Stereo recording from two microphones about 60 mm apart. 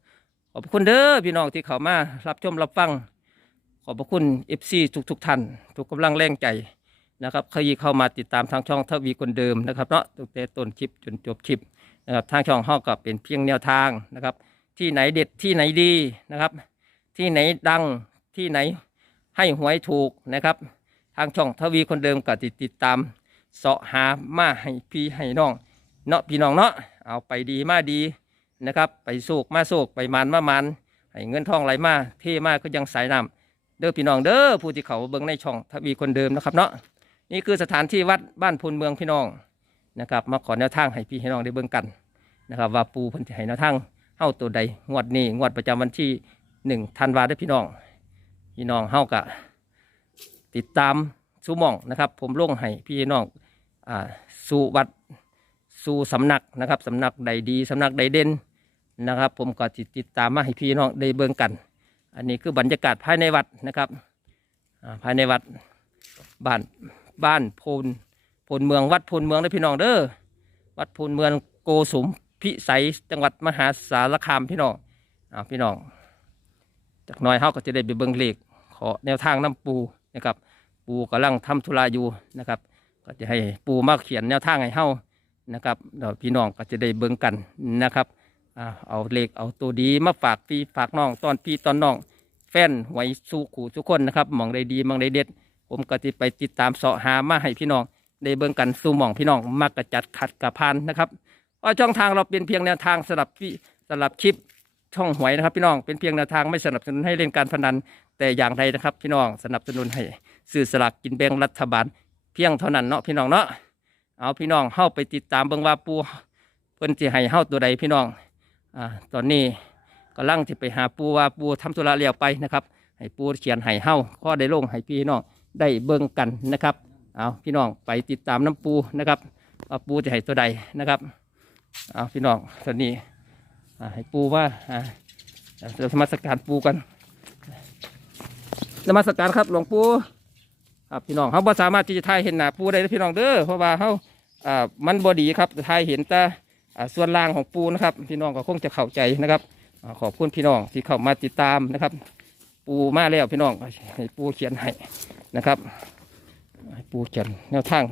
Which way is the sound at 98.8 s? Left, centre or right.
Right.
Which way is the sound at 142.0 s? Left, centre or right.
Centre.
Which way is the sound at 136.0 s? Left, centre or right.
Centre.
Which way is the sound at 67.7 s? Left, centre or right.
Right.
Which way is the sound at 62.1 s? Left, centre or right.
Right.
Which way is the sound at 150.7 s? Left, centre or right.
Right.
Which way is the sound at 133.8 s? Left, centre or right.
Right.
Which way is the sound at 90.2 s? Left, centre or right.
Right.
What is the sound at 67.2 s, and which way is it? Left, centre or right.
Speech, right.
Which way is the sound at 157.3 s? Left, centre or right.
Centre.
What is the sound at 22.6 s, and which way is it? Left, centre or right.
A man's voice, centre.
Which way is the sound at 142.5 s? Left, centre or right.
Right.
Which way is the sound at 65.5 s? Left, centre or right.
Right.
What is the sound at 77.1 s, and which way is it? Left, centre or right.
Speech, centre.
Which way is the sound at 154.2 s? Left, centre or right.
Right.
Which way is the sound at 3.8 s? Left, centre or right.
Centre.